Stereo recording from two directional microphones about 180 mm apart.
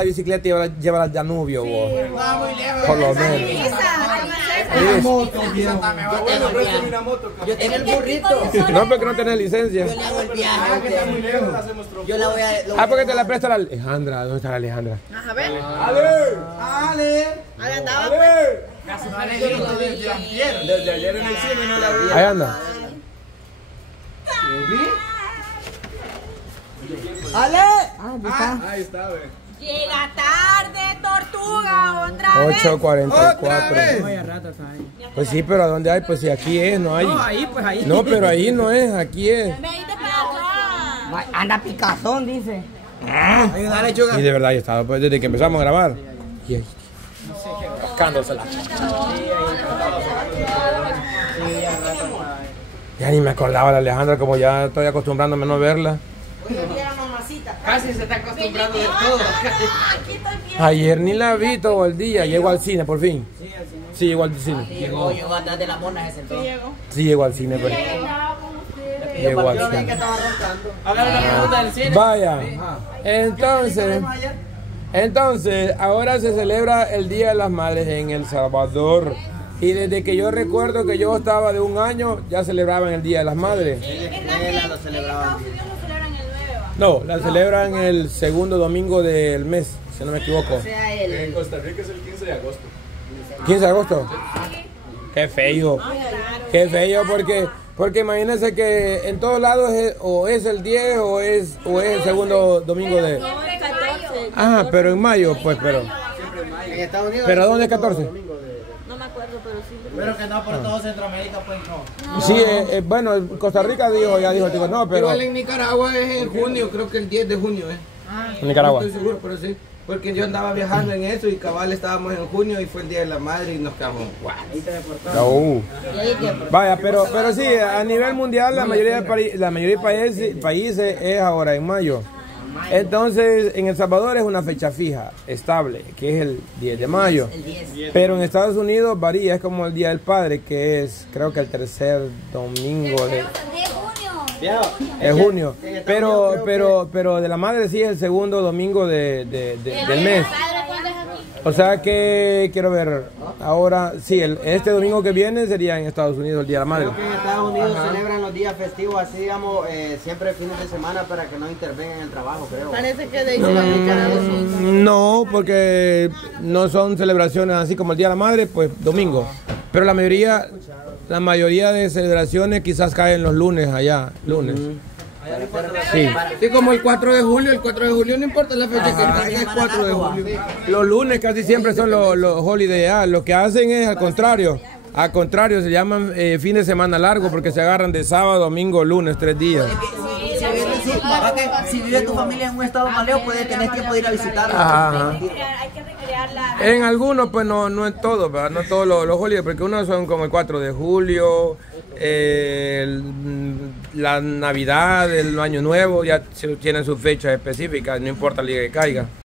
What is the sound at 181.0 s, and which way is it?
A man's voice, 45° right (ahead or behind).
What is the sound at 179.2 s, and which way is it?
A man's voice, 20° left (ahead or behind).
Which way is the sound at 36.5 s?
40° right (ahead or behind).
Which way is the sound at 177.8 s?
20° left (ahead or behind).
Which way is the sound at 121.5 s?
20° left (ahead or behind).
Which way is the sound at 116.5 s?
20° left (ahead or behind).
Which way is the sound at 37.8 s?
30° right (ahead or behind).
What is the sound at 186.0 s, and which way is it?
A man's voice, 60° right (ahead or behind).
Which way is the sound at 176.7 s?
70° left (ahead or behind).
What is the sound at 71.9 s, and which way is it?
Speech, 25° right (ahead or behind).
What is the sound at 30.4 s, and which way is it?
Speech, 25° right (ahead or behind).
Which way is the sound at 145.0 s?
15° left (ahead or behind).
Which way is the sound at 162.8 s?
65° right (ahead or behind).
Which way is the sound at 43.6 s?
75° right (ahead or behind).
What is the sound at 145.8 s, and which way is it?
A man's voice, 5° left (ahead or behind).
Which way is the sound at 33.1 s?
70° left (ahead or behind).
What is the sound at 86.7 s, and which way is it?
Speech, 35° right (ahead or behind).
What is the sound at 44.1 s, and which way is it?
A man's voice, 45° right (ahead or behind).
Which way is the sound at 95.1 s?
40° right (ahead or behind).